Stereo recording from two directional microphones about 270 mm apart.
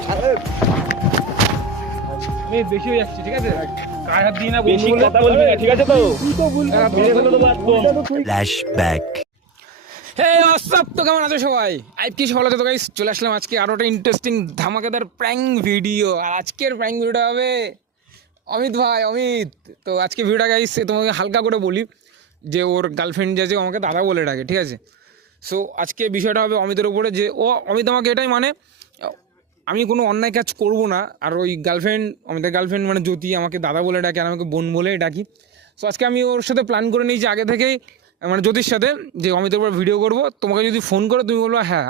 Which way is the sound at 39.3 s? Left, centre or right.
Right.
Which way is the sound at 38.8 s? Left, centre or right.
Right.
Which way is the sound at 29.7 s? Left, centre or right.
Right.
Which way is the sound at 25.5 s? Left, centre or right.
Right.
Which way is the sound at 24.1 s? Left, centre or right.
Right.